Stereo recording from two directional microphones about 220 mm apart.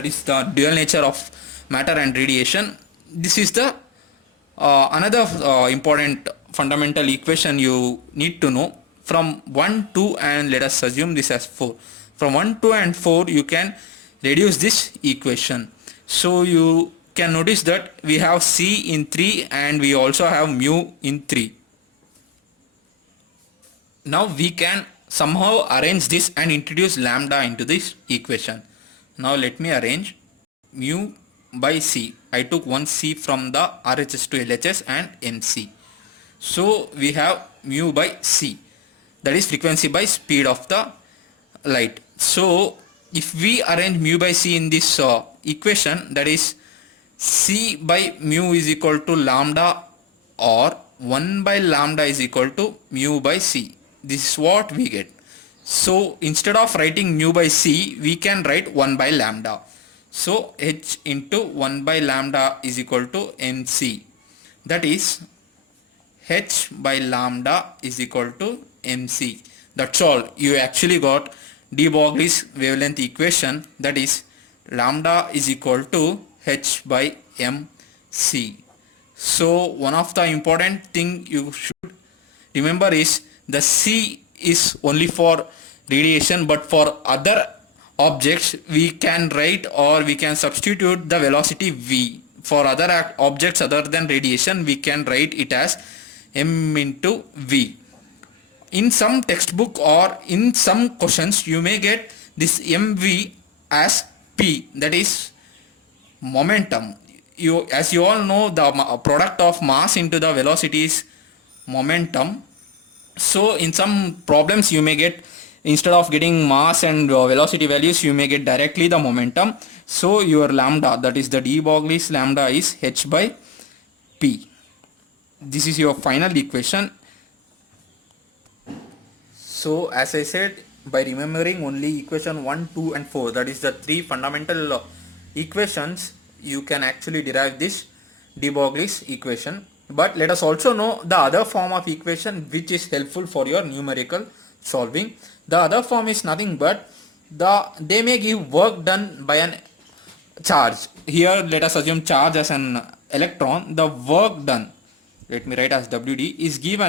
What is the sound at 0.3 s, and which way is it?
Speech, 45° left (ahead or behind).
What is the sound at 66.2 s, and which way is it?
Speech, 45° left (ahead or behind).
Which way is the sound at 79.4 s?
45° left (ahead or behind).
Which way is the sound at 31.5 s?
45° left (ahead or behind).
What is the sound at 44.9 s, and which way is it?
Speech, 45° left (ahead or behind).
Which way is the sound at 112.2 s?
50° left (ahead or behind).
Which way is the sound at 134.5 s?
10° left (ahead or behind).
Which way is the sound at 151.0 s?
30° left (ahead or behind).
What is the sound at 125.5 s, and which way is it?
Speech, 35° left (ahead or behind).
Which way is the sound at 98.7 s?
45° left (ahead or behind).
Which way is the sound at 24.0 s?
45° left (ahead or behind).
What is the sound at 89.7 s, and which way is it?
Speech, 45° left (ahead or behind).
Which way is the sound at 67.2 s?
50° left (ahead or behind).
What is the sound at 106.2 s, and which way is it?
Speech, 45° left (ahead or behind).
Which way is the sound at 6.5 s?
30° left (ahead or behind).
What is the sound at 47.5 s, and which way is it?
Speech, 45° left (ahead or behind).